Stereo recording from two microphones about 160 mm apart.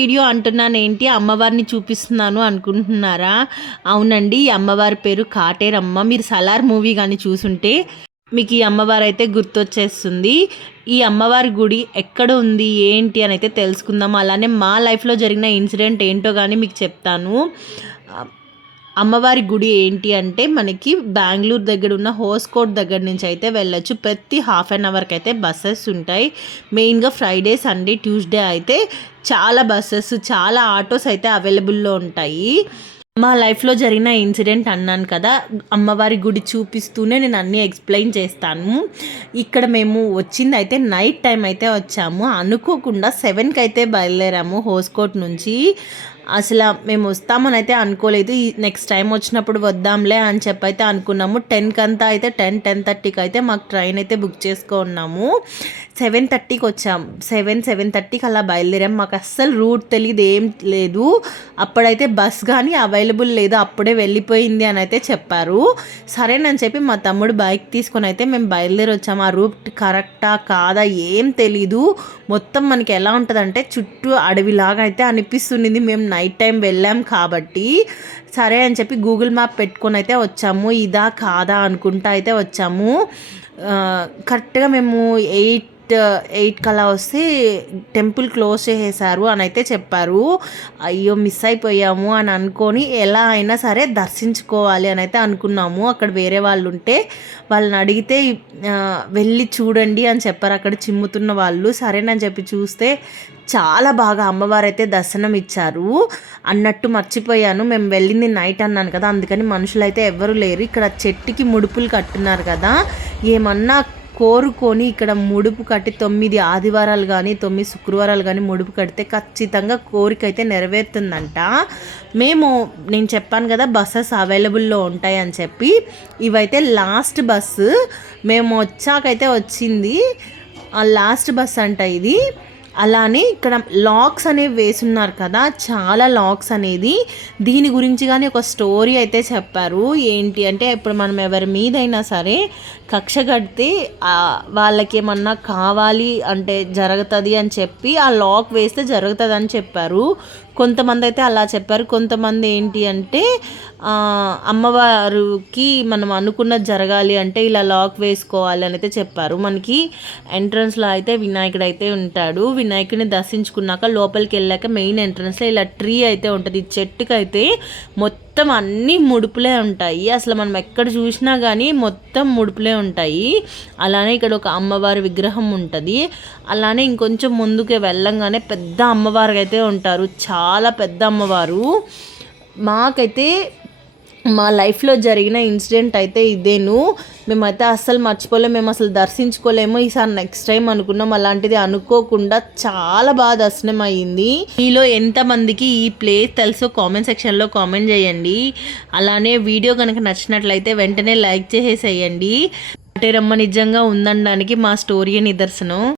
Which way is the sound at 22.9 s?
25° right (ahead or behind).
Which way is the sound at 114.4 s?
20° right (ahead or behind).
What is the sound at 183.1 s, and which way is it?
A woman's voice, 15° right (ahead or behind).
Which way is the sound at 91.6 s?
20° right (ahead or behind).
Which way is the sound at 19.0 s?
25° right (ahead or behind).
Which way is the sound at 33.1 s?
35° right (ahead or behind).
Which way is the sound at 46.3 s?
25° right (ahead or behind).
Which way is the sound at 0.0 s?
30° right (ahead or behind).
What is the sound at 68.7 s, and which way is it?
A woman's voice, 25° right (ahead or behind).